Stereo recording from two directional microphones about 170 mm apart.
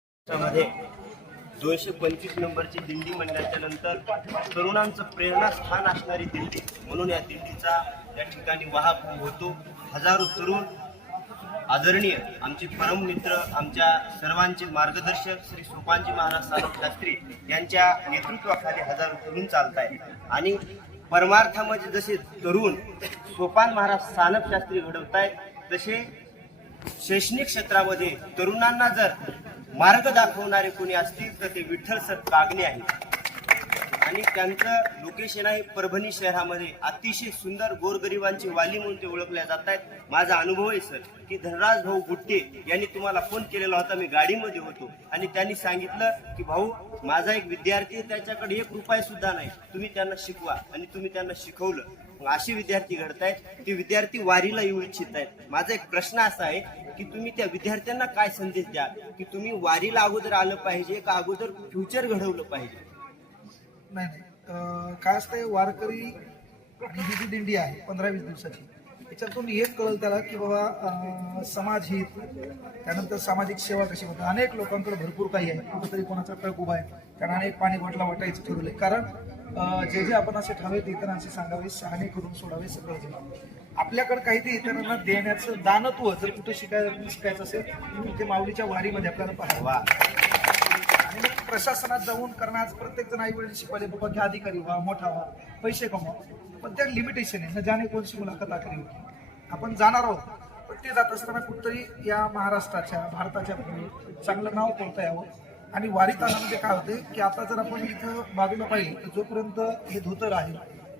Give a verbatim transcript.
मध्ये दोनशे पंचवीस नंबरची दिंडी म्हणल्याच्या नंतर तरुणांचं प्रेरणास्थान असणारी दिंडी म्हणून या दिंडीचा या ठिकाणी वाहक होतो. हजारो तरुण आदरणीय आमचे परममित्र आमच्या सर्वांचे मार्गदर्शक श्री सोपानजी महाराज साहेब शास्त्री यांच्या नेतृत्वाखाली हजारो तरुण चालत आहेत. आणि परमार्थामध्ये जसे तरुण सोपान महाराज सानप शास्त्री घडवतायत तसे शैक्षणिक क्षेत्रामध्ये तरुणांना जर मार्ग दाखवणारे कोणी असतील तर ते विठ्ठल सर कागणे आहेत. आणि त्यांचं लोकेशन आहे परभणी शहरामध्ये. अतिशय सुंदर गोरगरिबांची वाली म्हणून ते ओळखल्या जात आहेत. माझा अनुभव आहे सर की धनराज भाऊ गुट्टे यांनी तुम्हाला फोन केलेला होता. मी गाडीमध्ये होतो आणि त्यांनी सांगितलं की भाऊ माझा एक विद्यार्थी त्याच्याकडे एक रुपया सुद्धा नाही, तुम्ही त्यांना शिकवा. आणि तुम्ही त्यांना शिकवलं. असे विद्यार्थी घडतायत. ते विद्यार्थी वारीला येऊ इच्छित आहेत. माझा एक प्रश्न असा आहे की तुम्ही त्या विद्यार्थ्यांना काय संदेश द्या की तुम्ही वारीला अगोदर आलं पाहिजे का अगोदर फ्युचर घडवलं पाहिजे? नाही नाही काय असतंय, वारकरी आणि ही जी दिंडी आहे पंधरा वीस दिवसाची याच्यातून एक कळलं त्याला की बाबा समाज हित, त्यानंतर सामाजिक सेवा कशी होते. अनेक लोकांकडे भरपूर काही आहे. कुठेतरी कोणाचा ट्रक उभा आहे त्यांना अनेक पाणी बॉटला वाटायचं ठरवले. कारण जे जे आपण असे ठावे इतरांशी सांगावे, शहाणे करून सोडावे सगळं जे आपल्याकडे काही ते इतरांना देण्याचं दानत्व जर कुठं शिकायला शिकायचं असेल ते माऊलीच्या वारीमध्ये आपल्याला पाहावा. आणि मग प्रशासनात जाऊन कारण आज प्रत्येक जण आई वडील शिकवायले बाबा घ्या अधिकारी व्हा, मोठा व्हा, पैसे कमवा. पण त्या लिमिटेशन आहे. न जाणे कोणची मुलाखत आखरी होती. आपण जाणार आहोत पण ते जात असताना कुठतरी या महाराष्ट्राच्या भारताच्या चांगलं नाव कोणतं यावं. आणि वारीत आल्यामध्ये काय होते की आता जर आपण इथं बाजूला पाहिजे तर जोपर्यंत हे धोतर आहे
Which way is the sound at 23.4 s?
10° left (ahead or behind).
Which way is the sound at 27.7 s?
20° left (ahead or behind).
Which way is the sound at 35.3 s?
20° left (ahead or behind).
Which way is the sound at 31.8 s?
20° left (ahead or behind).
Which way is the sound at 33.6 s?
50° left (ahead or behind).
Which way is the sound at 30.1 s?
20° left (ahead or behind).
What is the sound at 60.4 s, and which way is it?
A man's voice, 20° left (ahead or behind).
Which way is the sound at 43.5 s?
20° left (ahead or behind).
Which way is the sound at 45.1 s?
20° left (ahead or behind).